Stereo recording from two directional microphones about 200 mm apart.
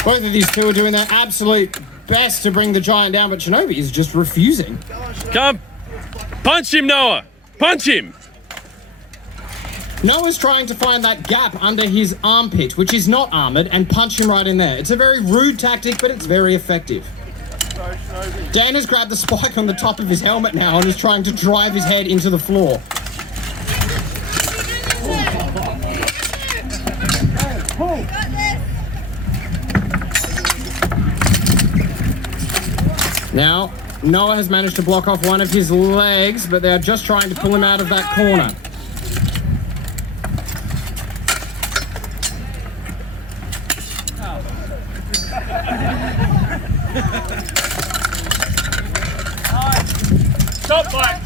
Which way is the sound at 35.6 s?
40° left (ahead or behind).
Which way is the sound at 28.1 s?
40° left (ahead or behind).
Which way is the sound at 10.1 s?
30° left (ahead or behind).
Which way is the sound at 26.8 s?
Centre (ahead or behind).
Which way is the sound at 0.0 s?
30° left (ahead or behind).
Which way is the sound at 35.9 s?
25° left (ahead or behind).